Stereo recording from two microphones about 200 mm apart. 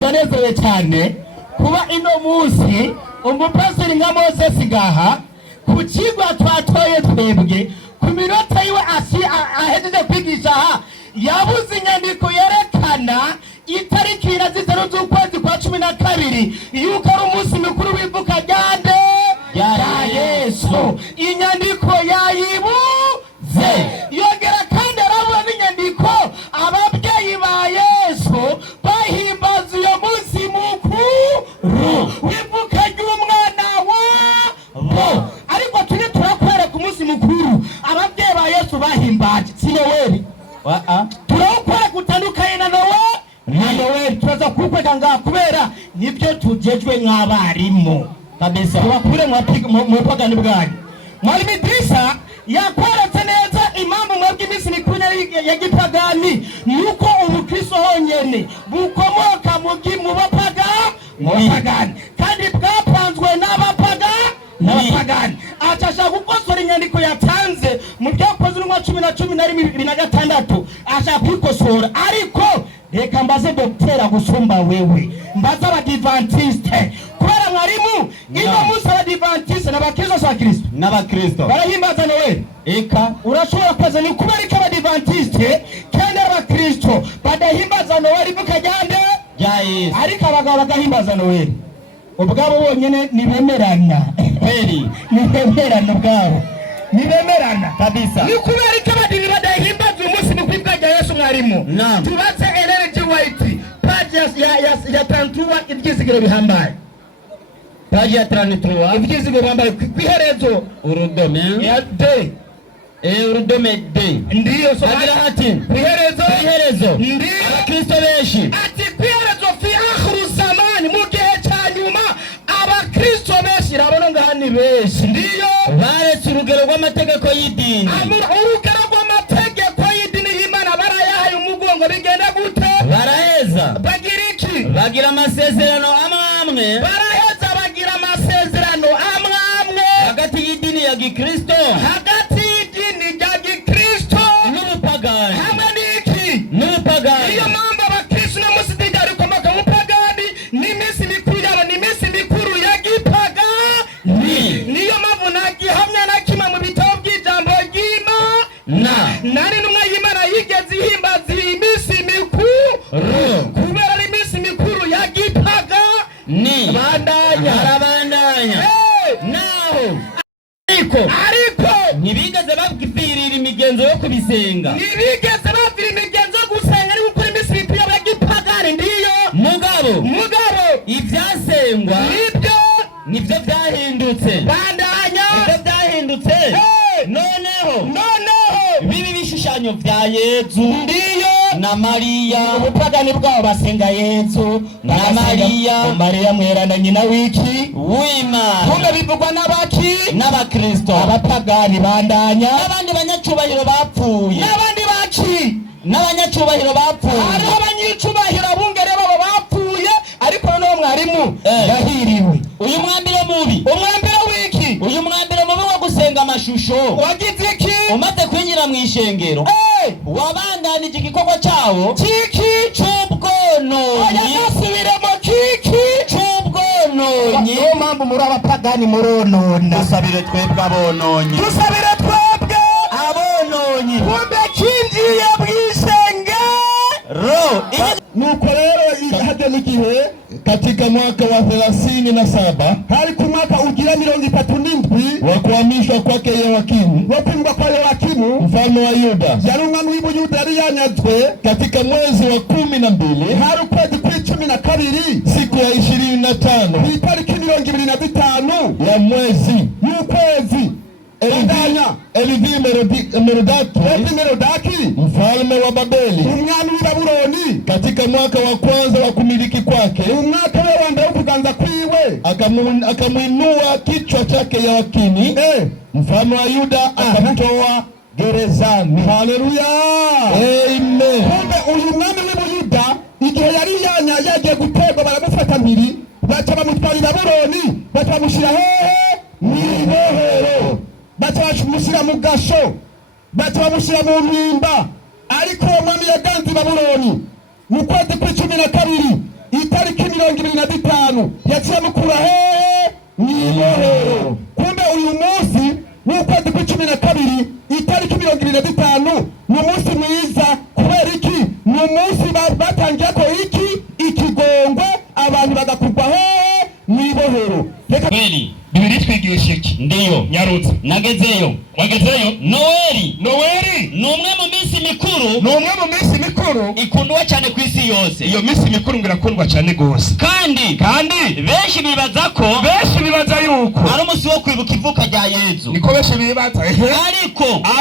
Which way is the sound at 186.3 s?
55° left (ahead or behind).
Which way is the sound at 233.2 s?
15° left (ahead or behind).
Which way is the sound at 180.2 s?
60° left (ahead or behind).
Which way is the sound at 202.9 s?
30° left (ahead or behind).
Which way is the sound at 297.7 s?
35° left (ahead or behind).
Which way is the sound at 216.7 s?
25° left (ahead or behind).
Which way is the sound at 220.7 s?
30° left (ahead or behind).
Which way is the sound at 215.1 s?
30° left (ahead or behind).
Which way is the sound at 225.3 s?
30° left (ahead or behind).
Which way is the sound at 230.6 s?
15° left (ahead or behind).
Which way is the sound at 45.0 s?
30° left (ahead or behind).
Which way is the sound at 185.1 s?
55° left (ahead or behind).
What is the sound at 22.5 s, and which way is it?
Goat, 25° left (ahead or behind).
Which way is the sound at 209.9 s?
30° left (ahead or behind).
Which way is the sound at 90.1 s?
30° left (ahead or behind).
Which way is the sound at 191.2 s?
30° left (ahead or behind).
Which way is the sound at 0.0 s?
25° left (ahead or behind).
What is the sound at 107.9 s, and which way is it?
A man's voice, 60° left (ahead or behind).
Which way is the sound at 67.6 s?
30° left (ahead or behind).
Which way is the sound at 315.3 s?
35° left (ahead or behind).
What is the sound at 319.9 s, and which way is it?
Speech, 30° left (ahead or behind).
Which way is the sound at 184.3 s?
60° left (ahead or behind).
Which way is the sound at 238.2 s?
40° left (ahead or behind).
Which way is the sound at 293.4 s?
40° left (ahead or behind).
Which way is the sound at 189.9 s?
35° left (ahead or behind).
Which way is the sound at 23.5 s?
25° left (ahead or behind).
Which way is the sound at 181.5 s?
60° left (ahead or behind).